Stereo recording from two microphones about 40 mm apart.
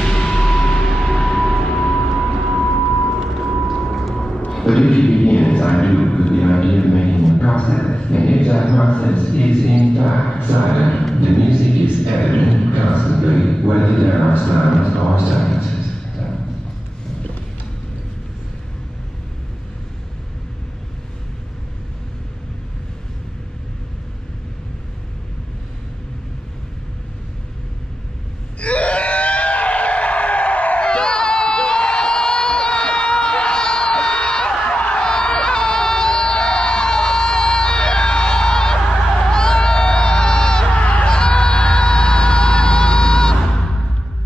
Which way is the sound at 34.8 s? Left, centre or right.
Left.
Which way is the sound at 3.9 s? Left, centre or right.
Centre.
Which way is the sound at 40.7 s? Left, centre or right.
Left.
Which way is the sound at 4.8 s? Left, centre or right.
Left.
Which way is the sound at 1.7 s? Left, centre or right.
Left.